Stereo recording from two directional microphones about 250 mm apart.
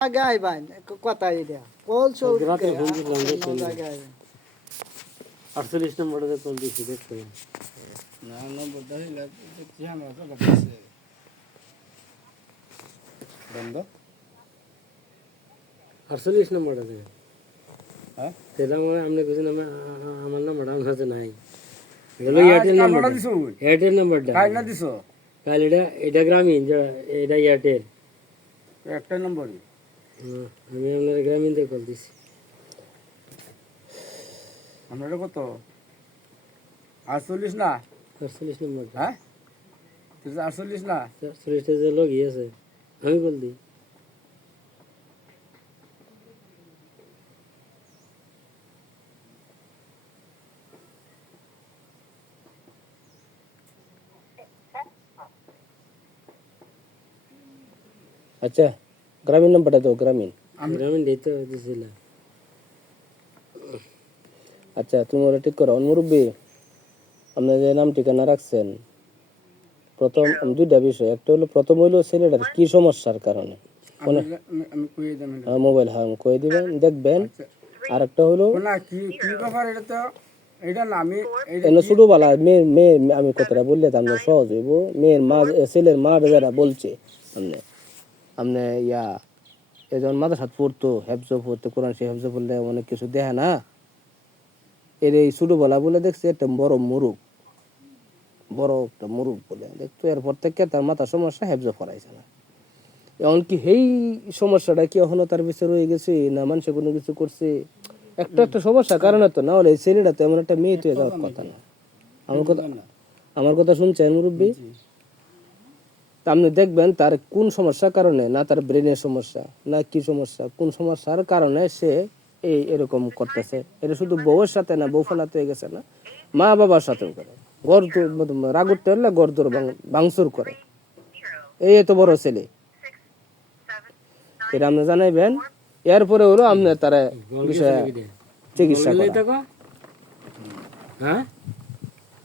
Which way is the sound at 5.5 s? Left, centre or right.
Centre.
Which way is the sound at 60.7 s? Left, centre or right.
Right.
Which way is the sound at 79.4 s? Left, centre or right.
Centre.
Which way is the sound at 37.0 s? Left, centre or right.
Centre.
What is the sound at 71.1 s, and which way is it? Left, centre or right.
A man's voice, centre.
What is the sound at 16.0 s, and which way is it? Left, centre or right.
Speech, right.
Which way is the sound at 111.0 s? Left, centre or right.
Right.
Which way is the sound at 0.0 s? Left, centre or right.
Centre.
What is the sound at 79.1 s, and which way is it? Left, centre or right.
Speech, right.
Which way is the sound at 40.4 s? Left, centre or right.
Centre.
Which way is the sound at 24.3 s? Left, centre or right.
Centre.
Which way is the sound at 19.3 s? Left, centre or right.
Right.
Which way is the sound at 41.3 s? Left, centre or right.
Right.